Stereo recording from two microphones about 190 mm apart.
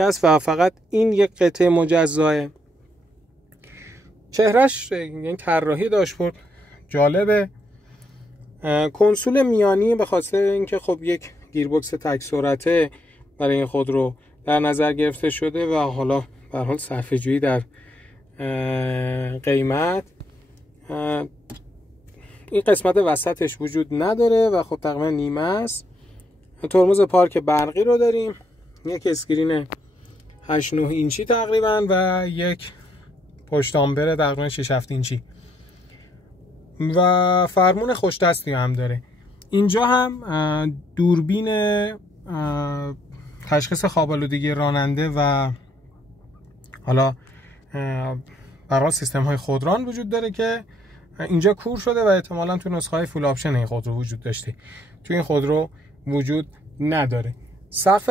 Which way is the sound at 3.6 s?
15° right (ahead or behind).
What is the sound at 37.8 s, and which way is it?
Speech, 25° left (ahead or behind).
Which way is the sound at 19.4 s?
15° left (ahead or behind).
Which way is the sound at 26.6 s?
10° left (ahead or behind).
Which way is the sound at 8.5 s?
5° right (ahead or behind).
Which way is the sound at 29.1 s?
30° left (ahead or behind).